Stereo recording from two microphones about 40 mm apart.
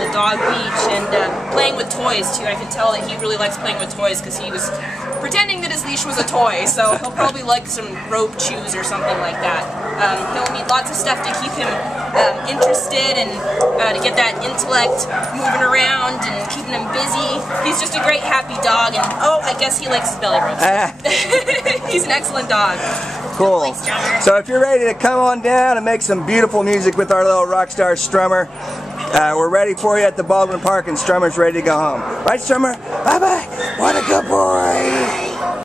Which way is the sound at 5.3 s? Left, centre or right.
Centre.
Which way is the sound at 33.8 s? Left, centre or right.
Centre.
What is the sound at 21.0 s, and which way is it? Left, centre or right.
A man's voice, centre.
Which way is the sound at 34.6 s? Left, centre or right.
Left.